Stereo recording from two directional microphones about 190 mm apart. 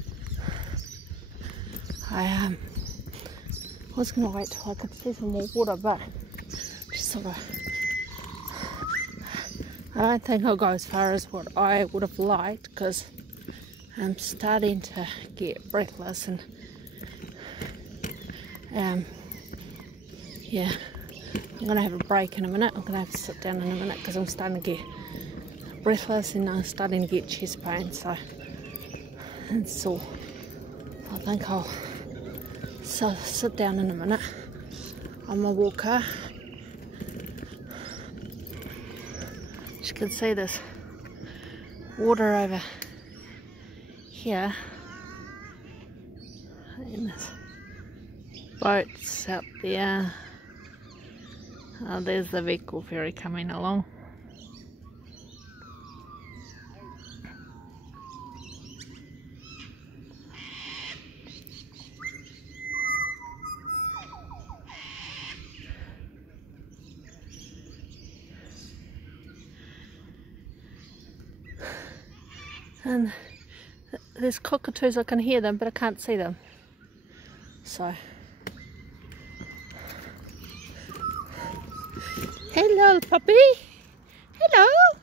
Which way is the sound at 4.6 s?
30° right (ahead or behind).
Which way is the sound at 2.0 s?
20° right (ahead or behind).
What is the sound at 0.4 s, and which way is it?
Horse, 25° right (ahead or behind).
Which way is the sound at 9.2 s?
25° right (ahead or behind).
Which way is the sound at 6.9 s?
25° right (ahead or behind).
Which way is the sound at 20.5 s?
25° right (ahead or behind).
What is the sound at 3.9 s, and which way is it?
A woman's voice, 20° right (ahead or behind).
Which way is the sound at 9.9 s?
15° right (ahead or behind).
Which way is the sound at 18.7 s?
25° right (ahead or behind).